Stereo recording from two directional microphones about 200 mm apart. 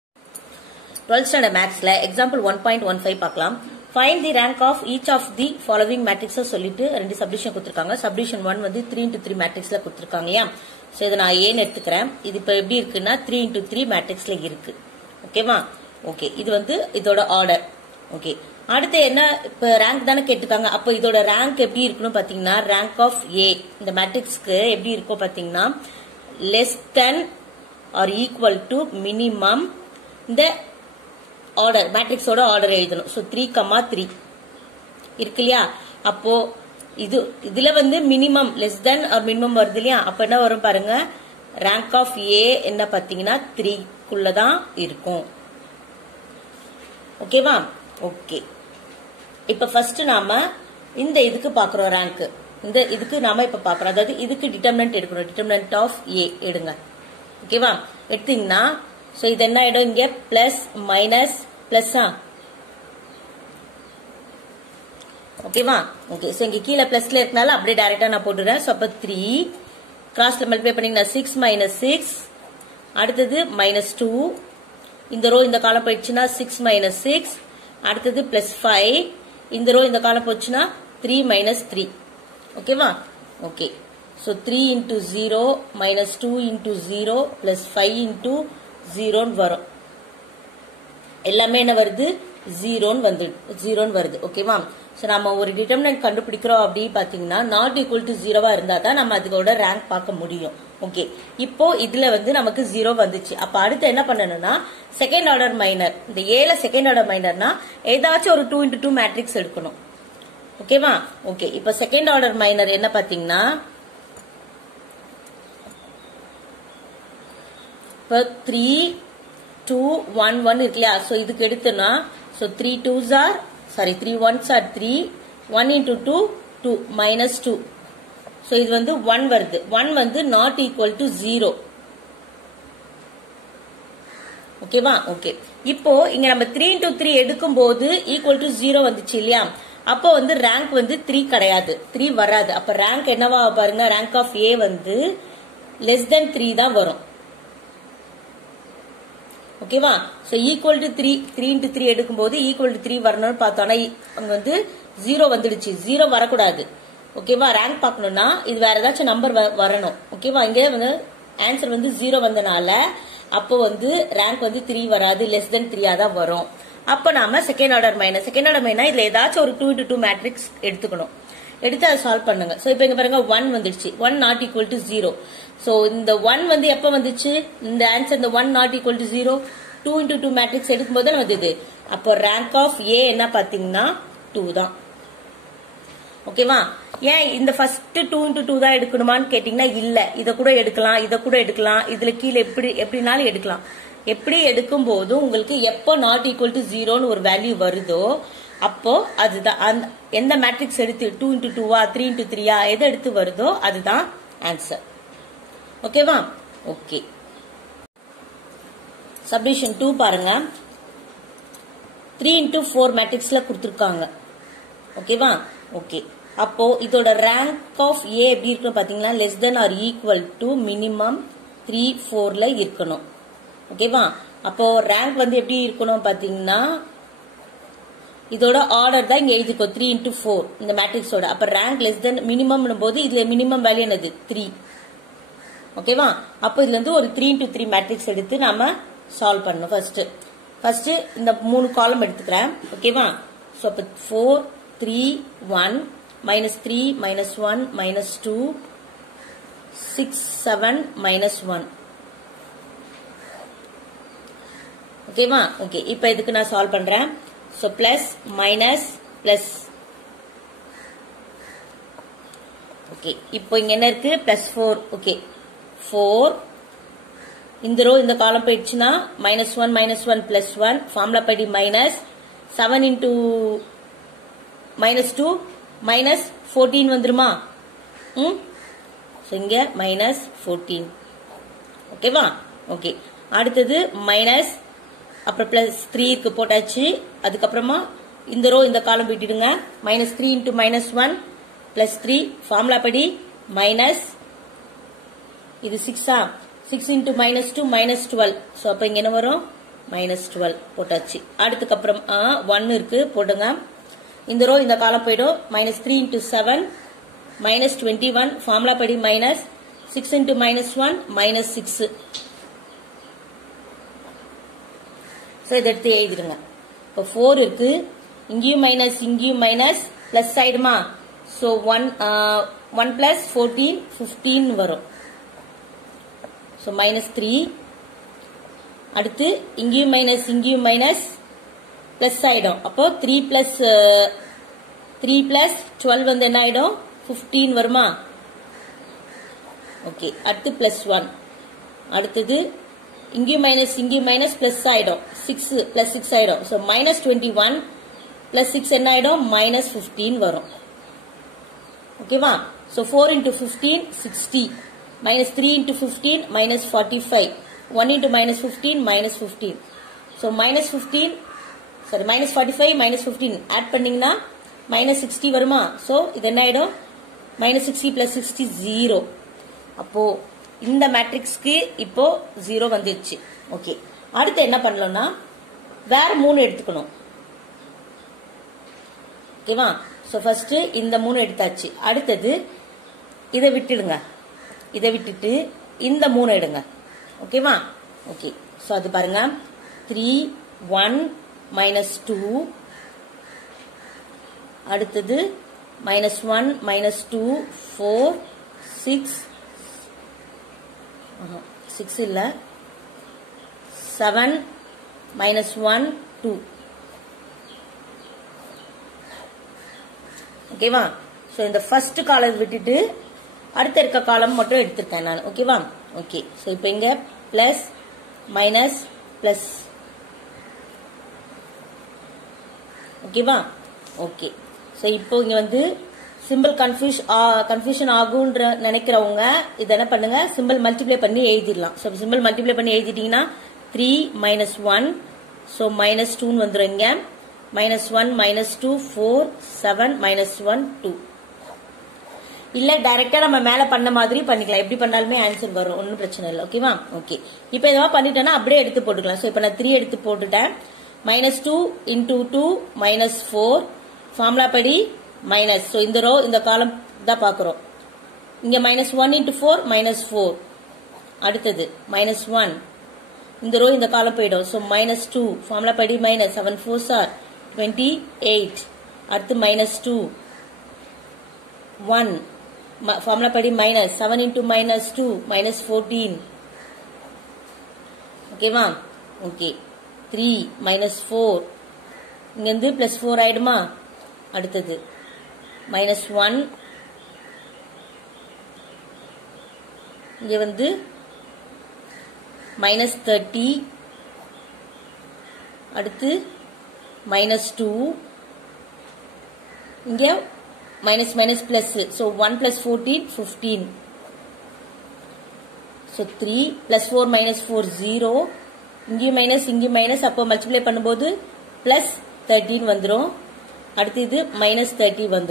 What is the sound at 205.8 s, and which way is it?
A woman's voice, 20° left (ahead or behind).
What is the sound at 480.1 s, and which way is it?
A woman's voice, 25° left (ahead or behind).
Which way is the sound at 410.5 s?
15° left (ahead or behind).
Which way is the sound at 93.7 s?
25° left (ahead or behind).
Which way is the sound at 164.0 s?
25° left (ahead or behind).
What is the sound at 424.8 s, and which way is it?
A woman's voice, 25° left (ahead or behind).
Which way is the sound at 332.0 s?
25° left (ahead or behind).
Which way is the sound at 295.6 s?
25° left (ahead or behind).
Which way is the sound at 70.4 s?
25° left (ahead or behind).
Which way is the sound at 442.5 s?
20° left (ahead or behind).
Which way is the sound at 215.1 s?
25° left (ahead or behind).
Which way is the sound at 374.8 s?
20° left (ahead or behind).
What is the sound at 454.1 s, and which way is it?
Speech, 25° left (ahead or behind).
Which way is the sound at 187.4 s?
10° left (ahead or behind).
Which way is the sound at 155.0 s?
15° left (ahead or behind).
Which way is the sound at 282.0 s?
25° left (ahead or behind).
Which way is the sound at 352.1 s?
20° left (ahead or behind).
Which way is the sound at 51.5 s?
20° left (ahead or behind).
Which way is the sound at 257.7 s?
30° left (ahead or behind).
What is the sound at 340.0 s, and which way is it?
A woman's voice, 30° left (ahead or behind).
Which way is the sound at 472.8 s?
30° left (ahead or behind).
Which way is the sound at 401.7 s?
20° left (ahead or behind).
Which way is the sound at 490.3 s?
25° left (ahead or behind).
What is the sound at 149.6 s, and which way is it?
A woman's voice, 25° left (ahead or behind).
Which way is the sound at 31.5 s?
30° left (ahead or behind).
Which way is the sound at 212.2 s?
25° left (ahead or behind).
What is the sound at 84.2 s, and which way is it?
Speech, 25° left (ahead or behind).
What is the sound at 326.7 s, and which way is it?
A woman's voice, 25° left (ahead or behind).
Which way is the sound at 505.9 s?
20° left (ahead or behind).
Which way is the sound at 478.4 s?
25° left (ahead or behind).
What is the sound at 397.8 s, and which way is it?
Speech, centre (ahead or behind).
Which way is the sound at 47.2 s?
25° left (ahead or behind).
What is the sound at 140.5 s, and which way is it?
A woman's voice, 25° left (ahead or behind).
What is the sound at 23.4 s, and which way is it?
A woman's voice, 25° left (ahead or behind).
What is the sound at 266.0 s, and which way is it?
A woman's voice, 30° left (ahead or behind).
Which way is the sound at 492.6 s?
25° left (ahead or behind).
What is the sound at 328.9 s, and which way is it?
A woman's voice, 25° left (ahead or behind).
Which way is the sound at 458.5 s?
25° left (ahead or behind).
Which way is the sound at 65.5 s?
15° left (ahead or behind).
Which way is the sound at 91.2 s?
30° left (ahead or behind).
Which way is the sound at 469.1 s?
25° left (ahead or behind).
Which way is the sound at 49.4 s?
30° left (ahead or behind).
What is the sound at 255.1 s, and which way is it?
A woman's voice, 20° left (ahead or behind).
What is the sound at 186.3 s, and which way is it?
A woman's voice, 15° left (ahead or behind).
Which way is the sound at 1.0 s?
20° left (ahead or behind).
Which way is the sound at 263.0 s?
15° left (ahead or behind).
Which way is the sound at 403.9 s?
20° left (ahead or behind).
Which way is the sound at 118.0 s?
20° left (ahead or behind).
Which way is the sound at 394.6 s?
20° left (ahead or behind).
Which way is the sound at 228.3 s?
25° left (ahead or behind).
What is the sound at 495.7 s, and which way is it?
A woman's voice, 25° left (ahead or behind).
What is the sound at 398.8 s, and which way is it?
A woman's voice, 20° left (ahead or behind).